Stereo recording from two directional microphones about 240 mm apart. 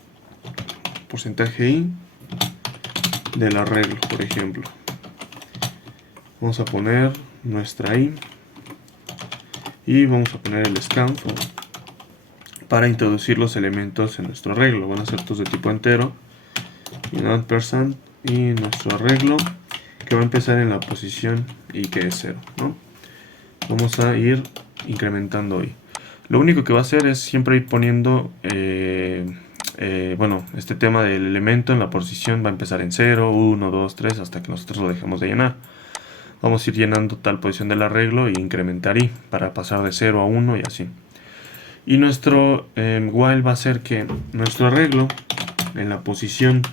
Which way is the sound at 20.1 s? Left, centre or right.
Left.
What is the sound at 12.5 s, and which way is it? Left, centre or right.
Speech, left.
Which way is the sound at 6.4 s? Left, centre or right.
Left.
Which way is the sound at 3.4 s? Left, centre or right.
Left.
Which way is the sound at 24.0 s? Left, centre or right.
Left.